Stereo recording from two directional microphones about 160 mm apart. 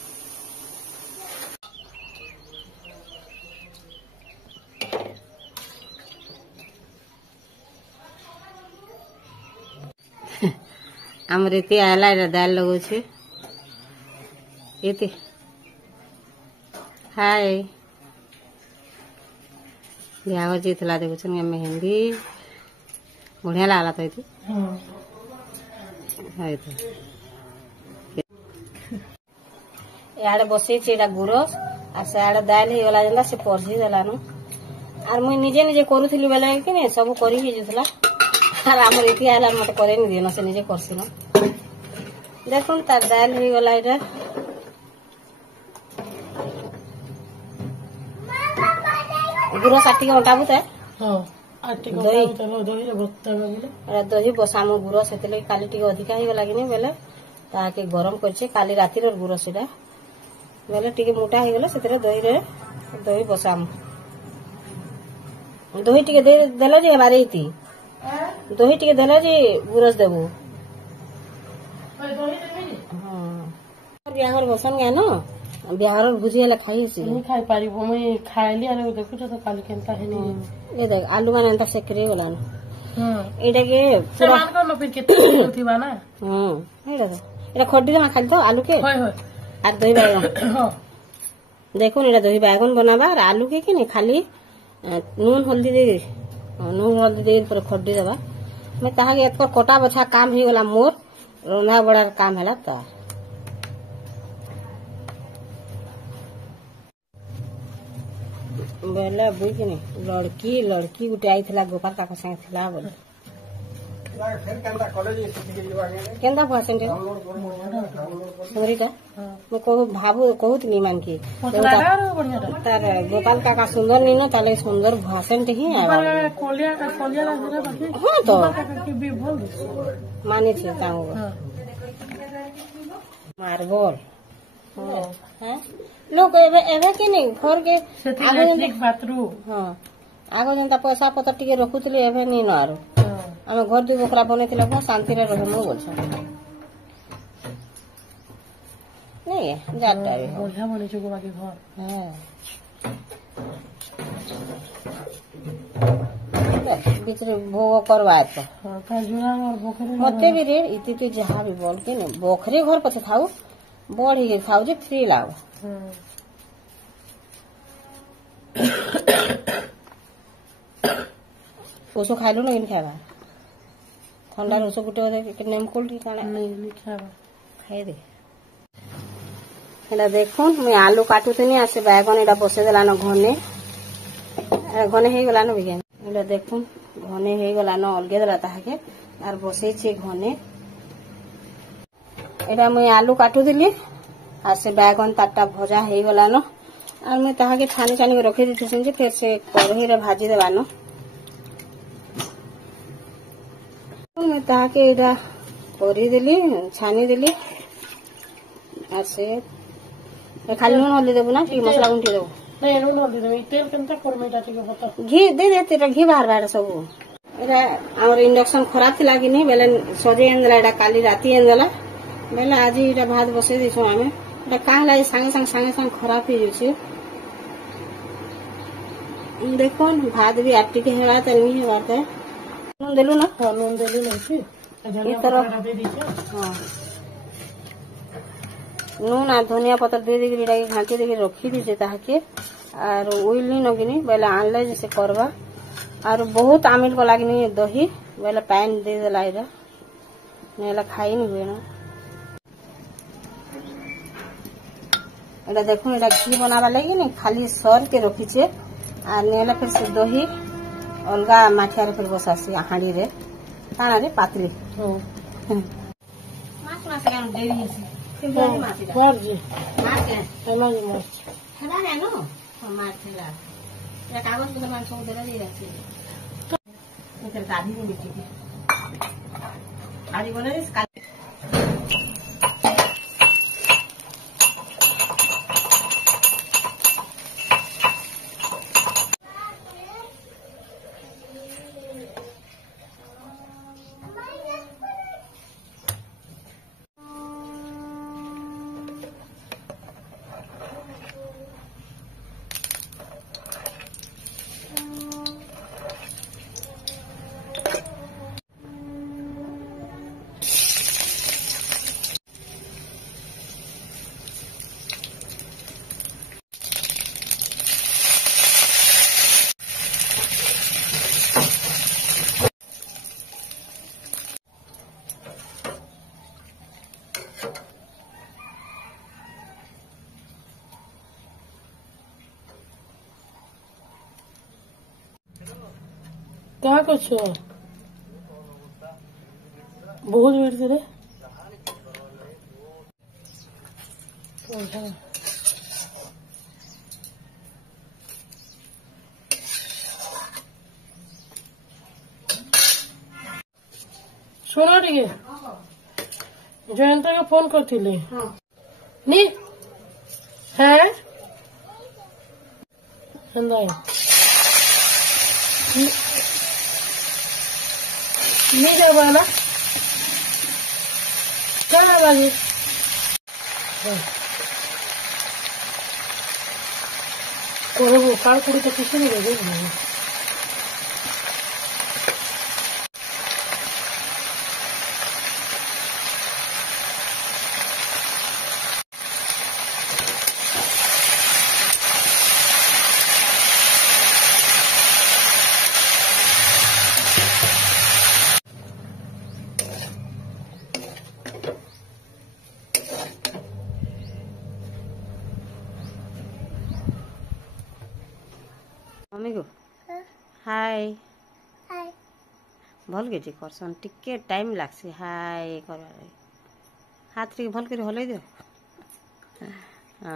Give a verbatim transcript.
आम रीति हलाइर दाल लगुछु इति हाय बिहाव जीतला देखुछन मेहंदी बढ़िया लागला तो इति हाय तो याडे बसे चेडा गुरस आ साडे दाल हे गला जंदा से परसी देलानु आर मुई निजे निजे करूथिली बेले कि ने सब करी हे जतला आर हमर इति आला मत करे नि देना से निजे करसी न देखुन तार दाल हे गला इटा गुरस आटी के मोटा बुता हां आटी को दही दही रे बत्ता गले दही बसामु गुरस हेतले काली टिके अधिका हे गला कि ने बेले ताके गरम करछे काली राती रे गुरस इटा बेले टिके मोटा हे गला सेतरे दही रे दही बसामु दही टिके दे देला जे बारे इति दही टिके देला जे गुरस देबो दही देबी हां बिहार बसन गे न बिहार भुजी हला खाई छी नहीं खाई पारिबो मैं खाइली आरे देखु तो काली केनता है नहीं ए देख आलू माने अंता सेकरे होला न हां एटा के पूरा मान न फिर केते थिबा ना हां एटा एटा खड्डी मा खाली तो आलू के होय होय आ दही बैगन हां देखो एटा दही बैगन बनाबा और आलू के कि नहीं खाली नून हल्दी दे नून हल्दी दे पर खड्डी देबा मैं ताहा के एत कोटा बछा काम ही वाला मोर रंधा बड़ा काम हैला त बेला बुई कि नहीं लड़की लड़की गुटे आई थिला गोपाल काका संग थिला बोले फिर केंदा कॉलेज सिटी के बागे केंदा परसेंट सुंदरीटा मैं को भाबू कहत नि मान की तार गोपाल काका सुंदर नी न ताले सुंदर भाषण ही आवा कोलिया का कोलिया लागरे बाकी हां तो की भी बोल माने छी ताऊ मार्बल हां लोग एबे एबे कि नहीं घर के आगे बाथरूम हां आगे जनता पैसा पतर टिके रखुतले एबे नी न आरो हम घर दु बकरा बनेथिला बहुत शांति रे रहमु बोलछ नहीं जाटा रे बढ़िया बने छ गोवा के घर हां बिचरे भोग करवाए तो हां का जुना और बकरे मते भी रे इति ति जहां भी बोल के नहीं बकरे घर पछे थाउ बड़ी के खाऊ जे फ्री लाग हां ओसो खाइलो न इन खाबा ठंडा रसो गुटे दे नेम कोल्ड काना नहीं नहीं खाबा खाइ दे एला देखोन मैं आलू काटुतनी आसे बैगन एटा बसे देला न घने घने हे गला न बिगन एला देखोन घने हे गला न अलगे देला ताके आर बसे छे घने एटा मैं आलू काटु दिली आसे बैगन ताटा भजा हे गला न आर मैं ताके छानी छानी के रखे दिथि जे फिर से कढ़ई रे भाजी देबा न मैं ताके एटा करी देली छानी देली आसे खाली नून हल्दी देबो ना कि मसाला उंटी देबो नहीं नून हल्दी देबो तेल केनता फॉर्मेट आटी के बता घी दे दे तेरा घी बाहर बाहर सब एटा हमर इंडक्शन खराब थिला कि नहीं बेले सजे एंदला एटा काली राती एंदला बेले आज एटा भात बसे दिसो हमें एटा कां लाई संगे संग संगे संग खराब ही जछि देखो भात भी आटी के हेवा तनी हेवा त नून देलु ना हां नून देलु नहीं छी धनिया पत्ता दे दी हां नून आ धनिया पत्ता दे दे के डाई घाटी दे के रखी दी जे ताहा के आर ओइली नगिनी बेला आनले जैसे करबा आर बहुत आमिल को लागनी दही बेला पानी दे देला इरा नेला खाई नहीं हुए ना एटा देखो एटा घी बनावा लागि नहीं खाली सर के रखी छे आ नेला फिर से दही अलगा माठिया रे फिर बसासी हाड़ी रे ताना रे पातली हो माछ माछ के देरी हिसी फिर बड़ी माछ पर जी माछ के तला जी माछ खड़ा है नो माछ खला या कागज के मान सब देला दे रखी इधर दादी ने बेटी के आदि बना रे क्या कुछ बहुत वेट करे सुनो टे जयंत के फोन करती नी है नहीं जावा ना क्या वाली वो कार कुड़ी तो किसी नहीं लगे मम्मी को हाय हाय भल के करसन टिके टाइम लागसी हाय कर हाथ रे भल कर हलै दियो।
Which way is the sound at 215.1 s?
5° right (ahead or behind).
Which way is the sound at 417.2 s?
Centre (ahead or behind).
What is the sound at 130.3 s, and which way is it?
A woman's voice, 35° right (ahead or behind).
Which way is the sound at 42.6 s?
30° right (ahead or behind).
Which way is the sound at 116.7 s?
30° right (ahead or behind).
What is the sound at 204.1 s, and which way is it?
A child's voice, 20° right (ahead or behind).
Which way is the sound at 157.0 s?
25° right (ahead or behind).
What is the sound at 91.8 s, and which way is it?
A woman's voice, 40° right (ahead or behind).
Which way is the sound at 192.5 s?
25° right (ahead or behind).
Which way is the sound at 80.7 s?
30° right (ahead or behind).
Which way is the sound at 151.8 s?
30° right (ahead or behind).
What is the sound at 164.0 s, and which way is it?
Speech, 30° right (ahead or behind).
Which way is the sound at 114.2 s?
25° right (ahead or behind).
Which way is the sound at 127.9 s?
40° right (ahead or behind).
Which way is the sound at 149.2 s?
35° right (ahead or behind).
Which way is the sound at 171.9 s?
35° right (ahead or behind).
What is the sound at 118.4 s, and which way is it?
A woman's voice, 35° right (ahead or behind).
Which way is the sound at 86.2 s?
35° right (ahead or behind).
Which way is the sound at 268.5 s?
40° right (ahead or behind).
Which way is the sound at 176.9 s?
10° left (ahead or behind).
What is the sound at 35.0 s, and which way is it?
A woman's voice, 35° right (ahead or behind).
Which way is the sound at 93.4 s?
40° right (ahead or behind).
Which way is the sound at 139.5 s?
30° right (ahead or behind).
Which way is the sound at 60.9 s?
45° right (ahead or behind).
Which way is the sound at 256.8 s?
20° right (ahead or behind).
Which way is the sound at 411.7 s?
5° left (ahead or behind).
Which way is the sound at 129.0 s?
Centre (ahead or behind).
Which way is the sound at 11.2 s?
Centre (ahead or behind).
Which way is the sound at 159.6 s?
30° right (ahead or behind).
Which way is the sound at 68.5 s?
35° right (ahead or behind).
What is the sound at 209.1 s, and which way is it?
A woman's voice, 25° right (ahead or behind).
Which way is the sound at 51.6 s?
35° right (ahead or behind).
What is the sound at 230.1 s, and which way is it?
A woman's voice, 40° right (ahead or behind).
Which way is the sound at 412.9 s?
Centre (ahead or behind).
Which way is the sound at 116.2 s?
30° right (ahead or behind).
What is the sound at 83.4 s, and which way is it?
A woman's voice, 40° right (ahead or behind).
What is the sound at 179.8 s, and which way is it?
Speech, 20° right (ahead or behind).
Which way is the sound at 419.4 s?
Centre (ahead or behind).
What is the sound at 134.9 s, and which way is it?
A woman's voice, 40° right (ahead or behind).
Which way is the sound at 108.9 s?
45° right (ahead or behind).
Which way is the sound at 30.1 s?
30° right (ahead or behind).